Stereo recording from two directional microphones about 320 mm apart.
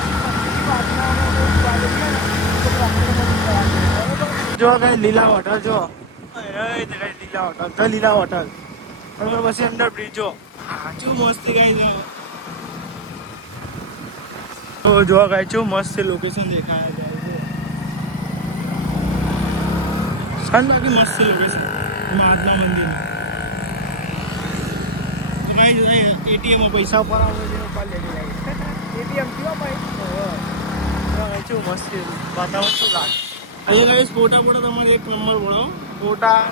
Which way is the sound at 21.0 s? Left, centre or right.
Centre.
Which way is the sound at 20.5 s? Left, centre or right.
Centre.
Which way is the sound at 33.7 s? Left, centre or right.
Centre.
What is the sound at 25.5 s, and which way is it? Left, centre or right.
Speech, right.